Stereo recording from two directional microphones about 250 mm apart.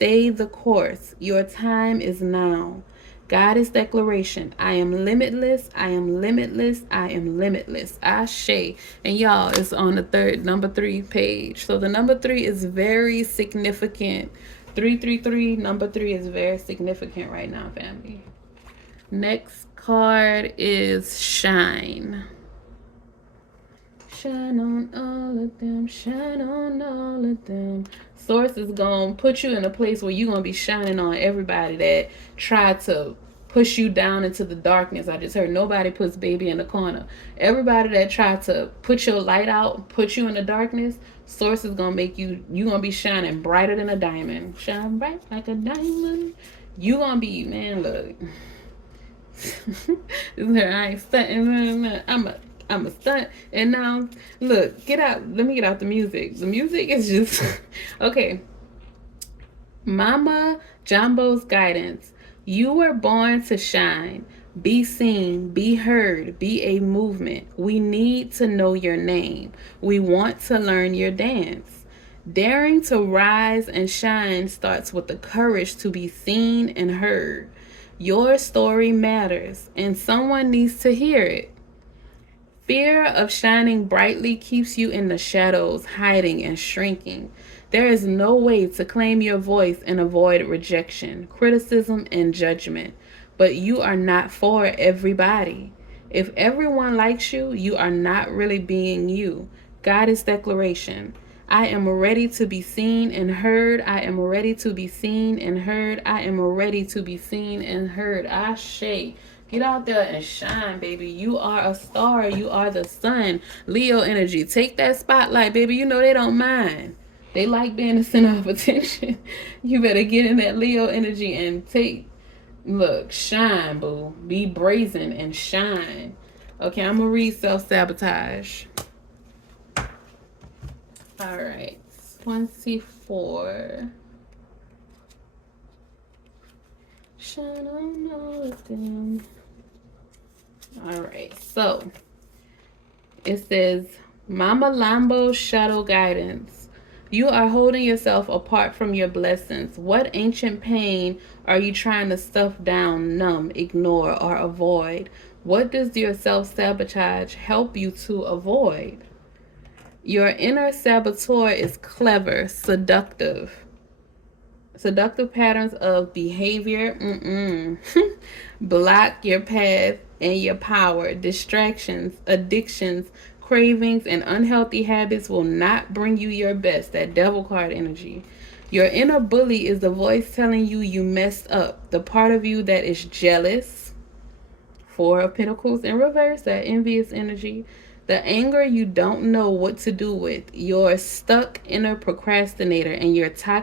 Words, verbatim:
Stay the course. Your time is now. Goddess declaration. I am limitless. I am limitless. I am limitless. Ashe. And y'all, it's on the third, number three page. So the number three is very significant. three three three, number three is very significant right now, family. Next card is shine. Shine on all of them. Shine on all of them. Source is going to put you in a place where you're going to be shining on everybody that tried to push you down into the darkness. I just heard nobody puts baby in the corner. Everybody that tried to put your light out, put you in the darkness, Source is going to make you, you're going to be shining brighter than a diamond. Shine bright like a diamond. You're going to be, man, look. I ain't stunting. I'm a I'm a stunt. And now, look, get out. Let me get out the music. The music is just, okay. Mama Jumbo's guidance. You were born to shine. Be seen, be heard, be a movement. We need to know your name. We want to learn your dance. Daring to rise and shine starts with the courage to be seen and heard. Your story matters, and someone needs to hear it. Fear of shining brightly keeps you in the shadows, hiding and shrinking. There is no way to claim your voice and avoid rejection, criticism, and judgment. But you are not for everybody. If everyone likes you, you are not really being you. Goddess declaration. I am ready to be seen and heard. I am ready to be seen and heard. I am ready to be seen and heard. Ashe. Get out there and shine, baby. You are a star. You are the sun. Leo energy. Take that spotlight, baby. You know they don't mind. They like being the center of attention. You better get in that Leo energy and take, look, shine, boo. Be brazen and shine. Okay, I'm going to read self-sabotage. All right, twenty-four. Shine on all of them. All right, so it says, Mama Lambo shadow guidance. You are holding yourself apart from your blessings. What ancient pain are you trying to stuff down, numb, ignore, or avoid? What does your self-sabotage help you to avoid? Your inner saboteur is clever, seductive. Seductive patterns of behavior. Mm-mm. Block your path and your power. Distractions, addictions, cravings, and unhealthy habits will not bring you your best. That devil card energy. Your inner bully is the voice telling you you messed up. The part of you that is jealous. Four of Pentacles in reverse. That envious energy. The anger you don't know what to do with. Your stuck inner procrastinator and your toxic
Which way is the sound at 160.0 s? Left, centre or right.
Right.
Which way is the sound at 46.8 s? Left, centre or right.
Right.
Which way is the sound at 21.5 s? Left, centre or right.
Right.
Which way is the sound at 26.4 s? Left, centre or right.
Right.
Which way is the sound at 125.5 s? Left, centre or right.
Right.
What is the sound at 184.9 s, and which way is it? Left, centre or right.
Speech, right.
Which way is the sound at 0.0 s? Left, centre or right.
Right.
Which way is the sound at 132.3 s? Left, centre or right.
Right.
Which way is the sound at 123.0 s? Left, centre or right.
Right.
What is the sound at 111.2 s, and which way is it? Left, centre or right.
Speech, right.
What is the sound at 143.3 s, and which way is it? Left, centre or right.
Speech, right.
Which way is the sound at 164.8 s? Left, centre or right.
Right.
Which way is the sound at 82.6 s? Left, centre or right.
Right.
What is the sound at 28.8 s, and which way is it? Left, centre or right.
Speech, right.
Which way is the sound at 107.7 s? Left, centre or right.
Right.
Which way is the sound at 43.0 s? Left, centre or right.
Right.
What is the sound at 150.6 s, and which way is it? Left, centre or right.
A woman's voice, right.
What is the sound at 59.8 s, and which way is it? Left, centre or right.
A woman's voice, right.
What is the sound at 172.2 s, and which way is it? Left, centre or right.
Speech, right.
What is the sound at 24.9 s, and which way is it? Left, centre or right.
Humming, right.